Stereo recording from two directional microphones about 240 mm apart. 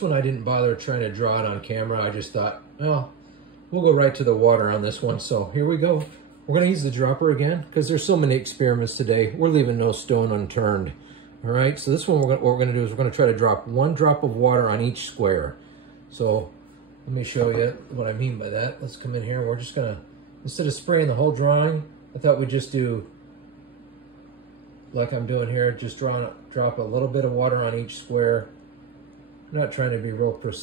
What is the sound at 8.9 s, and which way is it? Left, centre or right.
Speech, right.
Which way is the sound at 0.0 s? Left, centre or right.
Right.